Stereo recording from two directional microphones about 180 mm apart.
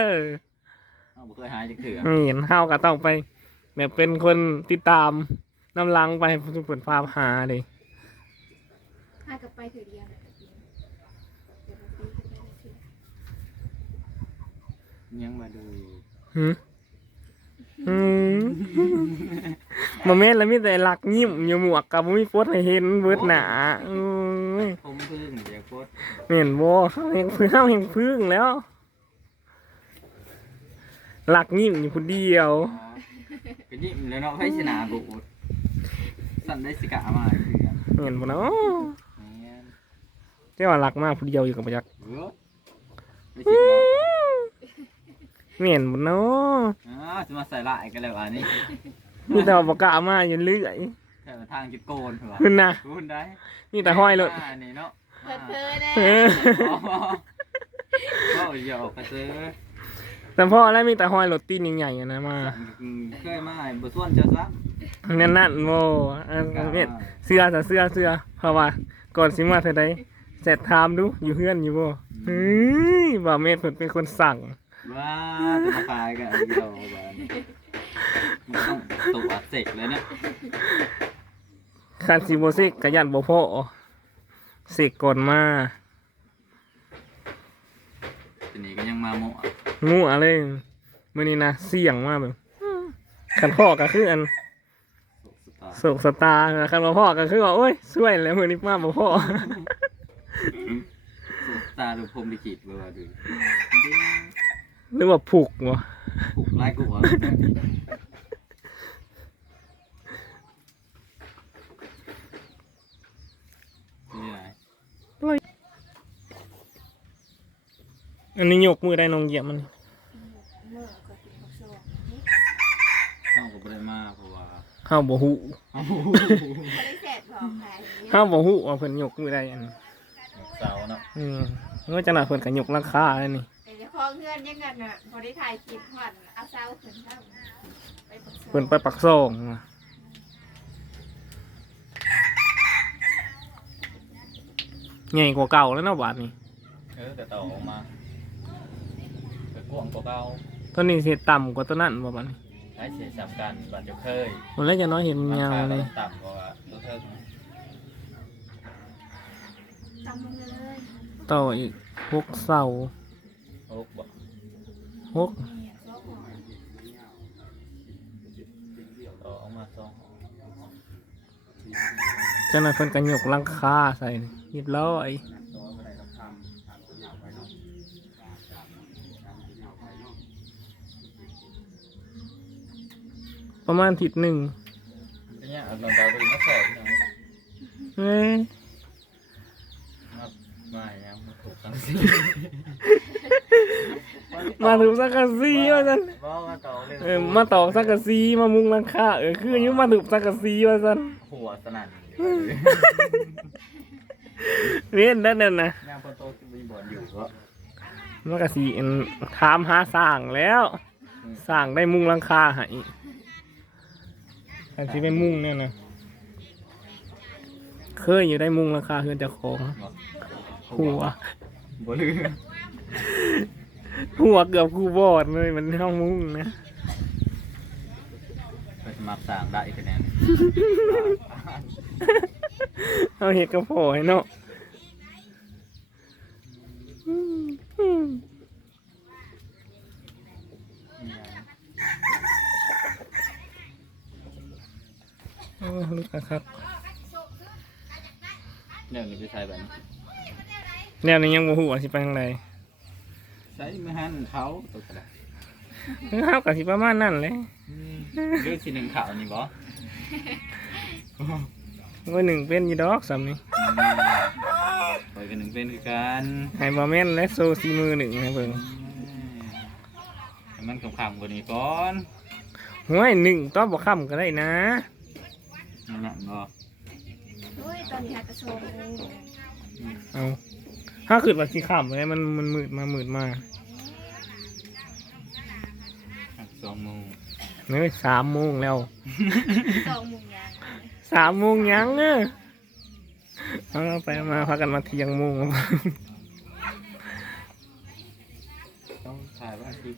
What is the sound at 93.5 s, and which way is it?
Speech, 25° left (ahead or behind).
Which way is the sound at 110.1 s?
20° left (ahead or behind).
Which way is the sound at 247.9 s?
75° left (ahead or behind).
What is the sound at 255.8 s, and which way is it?
Speech, centre (ahead or behind).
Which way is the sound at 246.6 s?
65° left (ahead or behind).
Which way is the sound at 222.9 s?
15° left (ahead or behind).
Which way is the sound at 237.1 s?
5° left (ahead or behind).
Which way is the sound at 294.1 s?
5° left (ahead or behind).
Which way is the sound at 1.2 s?
10° left (ahead or behind).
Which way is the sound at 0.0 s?
25° left (ahead or behind).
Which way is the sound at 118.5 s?
35° left (ahead or behind).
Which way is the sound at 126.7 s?
45° left (ahead or behind).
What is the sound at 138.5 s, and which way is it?
Speech, 15° left (ahead or behind).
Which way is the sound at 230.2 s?
25° left (ahead or behind).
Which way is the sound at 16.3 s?
15° left (ahead or behind).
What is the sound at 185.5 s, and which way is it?
Chicken, 40° right (ahead or behind).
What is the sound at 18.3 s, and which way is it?
Speech, 15° left (ahead or behind).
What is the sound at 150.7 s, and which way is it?
Speech, 10° left (ahead or behind).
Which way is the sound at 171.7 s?
50° left (ahead or behind).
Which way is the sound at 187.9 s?
15° left (ahead or behind).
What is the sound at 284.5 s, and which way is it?
Chicken, 50° left (ahead or behind).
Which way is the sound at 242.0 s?
35° left (ahead or behind).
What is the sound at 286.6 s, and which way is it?
Speech, 5° right (ahead or behind).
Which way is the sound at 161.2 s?
20° left (ahead or behind).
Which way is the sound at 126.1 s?
25° left (ahead or behind).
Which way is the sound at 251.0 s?
Centre (ahead or behind).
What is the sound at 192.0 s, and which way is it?
Speech, 15° left (ahead or behind).